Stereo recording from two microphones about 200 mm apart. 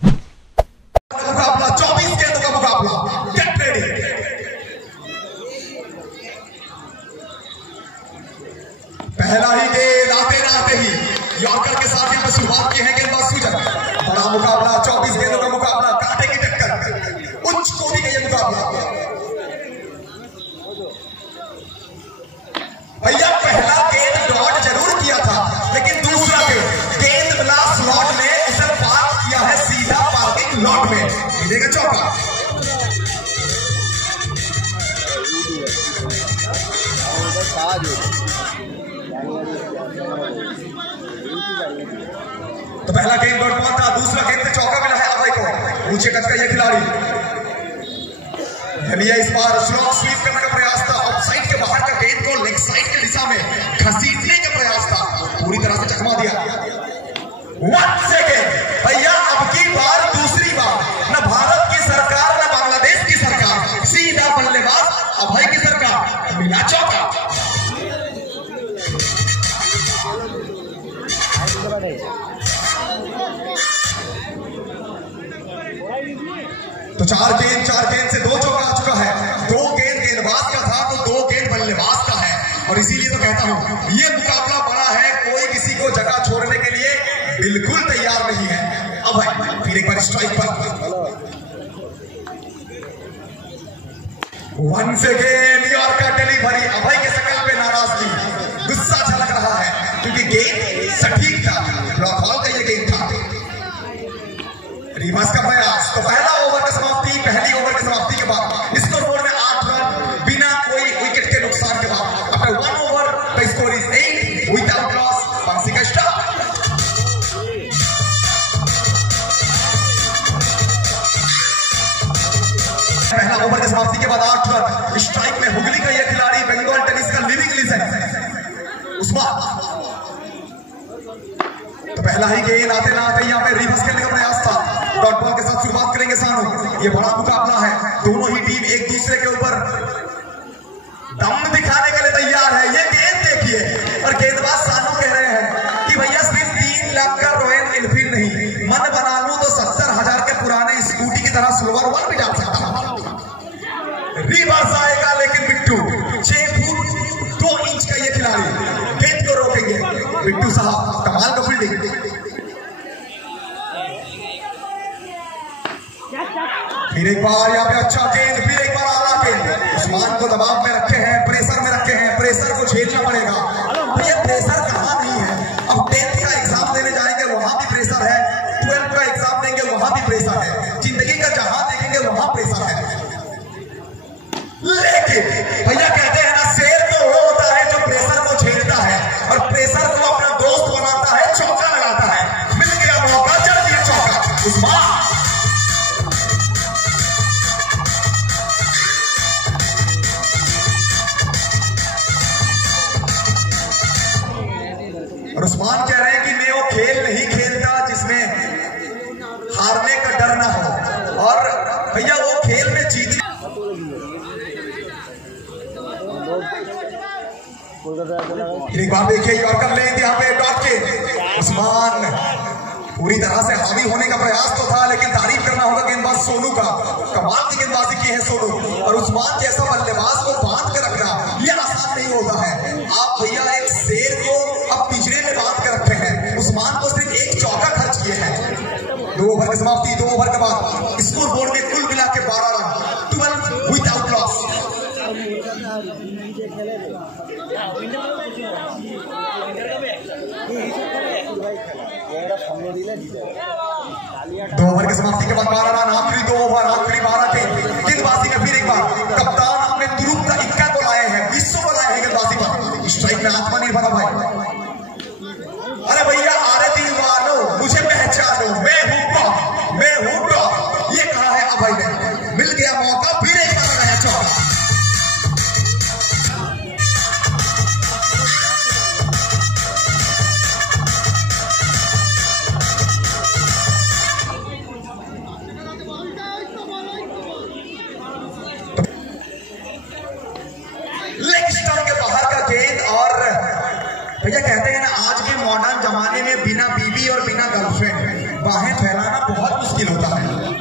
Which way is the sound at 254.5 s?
65° left (ahead or behind).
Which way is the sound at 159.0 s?
70° left (ahead or behind).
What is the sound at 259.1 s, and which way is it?
Music, 65° left (ahead or behind).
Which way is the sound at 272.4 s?
55° left (ahead or behind).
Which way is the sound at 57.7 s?
65° left (ahead or behind).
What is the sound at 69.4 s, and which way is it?
Music, 60° left (ahead or behind).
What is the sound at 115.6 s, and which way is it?
Music, 60° left (ahead or behind).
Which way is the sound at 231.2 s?
65° left (ahead or behind).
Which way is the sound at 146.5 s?
65° left (ahead or behind).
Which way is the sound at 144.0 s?
70° left (ahead or behind).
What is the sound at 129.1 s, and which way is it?
Music, 70° left (ahead or behind).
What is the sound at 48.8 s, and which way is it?
A man's voice, 65° left (ahead or behind).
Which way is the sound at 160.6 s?
70° left (ahead or behind).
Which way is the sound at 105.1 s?
65° left (ahead or behind).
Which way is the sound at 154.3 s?
70° left (ahead or behind).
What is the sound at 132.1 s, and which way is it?
A man's voice, 70° left (ahead or behind).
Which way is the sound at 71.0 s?
60° left (ahead or behind).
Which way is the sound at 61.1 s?
65° left (ahead or behind).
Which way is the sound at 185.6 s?
55° left (ahead or behind).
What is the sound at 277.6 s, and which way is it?
Music, 65° left (ahead or behind).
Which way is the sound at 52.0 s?
50° left (ahead or behind).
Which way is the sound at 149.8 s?
60° left (ahead or behind).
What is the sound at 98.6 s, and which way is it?
Music, 65° left (ahead or behind).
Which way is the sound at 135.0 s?
70° left (ahead or behind).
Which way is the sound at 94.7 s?
65° left (ahead or behind).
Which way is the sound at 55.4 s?
50° left (ahead or behind).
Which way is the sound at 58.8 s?
65° left (ahead or behind).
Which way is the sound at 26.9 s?
65° left (ahead or behind).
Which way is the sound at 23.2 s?
65° left (ahead or behind).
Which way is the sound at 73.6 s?
65° left (ahead or behind).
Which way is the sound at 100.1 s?
65° left (ahead or behind).